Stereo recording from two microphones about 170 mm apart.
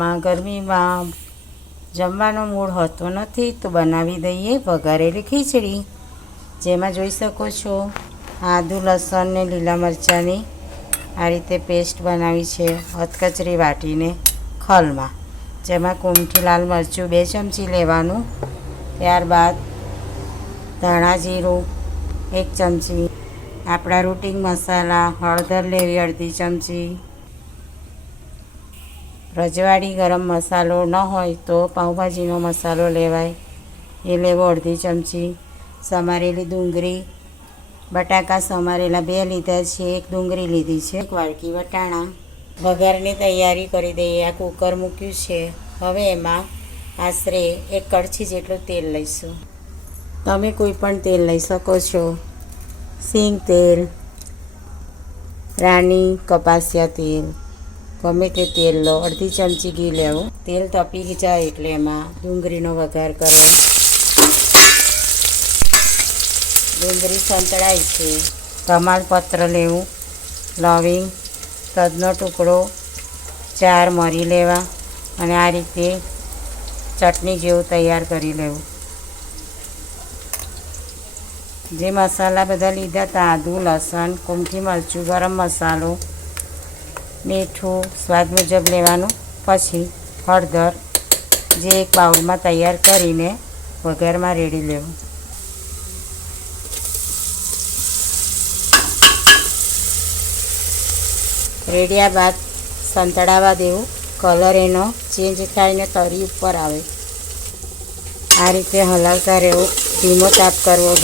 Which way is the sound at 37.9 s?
10° left (ahead or behind).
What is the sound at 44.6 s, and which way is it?
A woman's voice, 40° left (ahead or behind).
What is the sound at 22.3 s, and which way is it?
A woman's voice, 15° left (ahead or behind).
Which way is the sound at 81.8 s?
10° left (ahead or behind).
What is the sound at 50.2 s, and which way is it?
A woman's voice, 30° left (ahead or behind).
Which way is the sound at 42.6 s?
40° left (ahead or behind).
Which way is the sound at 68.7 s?
10° left (ahead or behind).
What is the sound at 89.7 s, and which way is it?
Speech, centre (ahead or behind).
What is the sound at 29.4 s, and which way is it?
A woman's voice, 15° left (ahead or behind).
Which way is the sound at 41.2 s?
30° left (ahead or behind).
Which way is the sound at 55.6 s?
15° left (ahead or behind).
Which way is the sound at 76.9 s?
10° left (ahead or behind).